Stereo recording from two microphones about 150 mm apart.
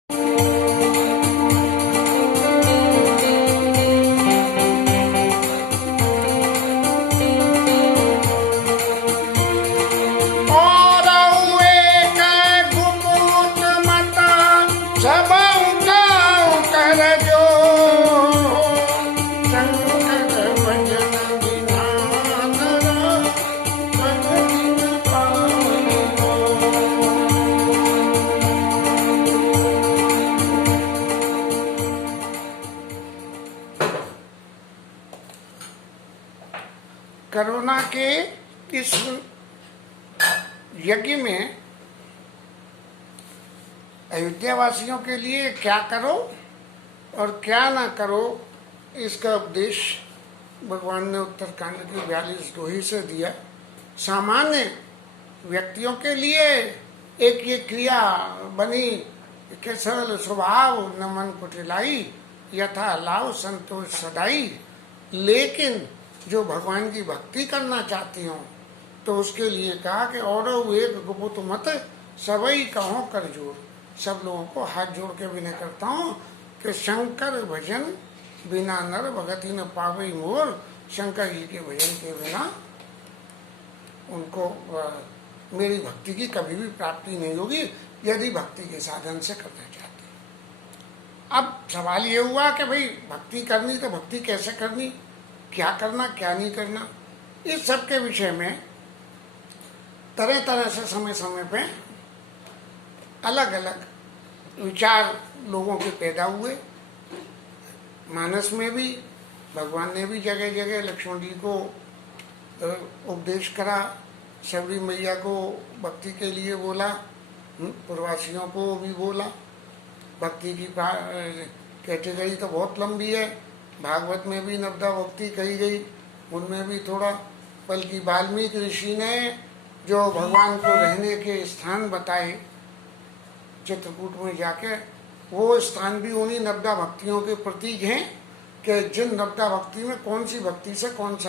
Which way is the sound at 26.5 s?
50° left (ahead or behind).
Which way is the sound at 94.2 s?
15° right (ahead or behind).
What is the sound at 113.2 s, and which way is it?
Speech, 15° right (ahead or behind).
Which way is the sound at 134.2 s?
15° right (ahead or behind).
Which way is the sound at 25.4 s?
75° left (ahead or behind).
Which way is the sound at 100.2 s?
15° right (ahead or behind).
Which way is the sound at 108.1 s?
15° right (ahead or behind).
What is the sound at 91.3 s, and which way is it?
Speech, 10° right (ahead or behind).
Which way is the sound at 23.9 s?
45° left (ahead or behind).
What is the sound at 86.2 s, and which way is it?
Speech, 15° right (ahead or behind).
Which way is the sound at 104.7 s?
10° right (ahead or behind).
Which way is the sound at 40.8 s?
10° right (ahead or behind).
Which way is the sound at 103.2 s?
10° right (ahead or behind).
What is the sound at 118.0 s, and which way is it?
Speech, 10° right (ahead or behind).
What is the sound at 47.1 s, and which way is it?
Speech, 10° right (ahead or behind).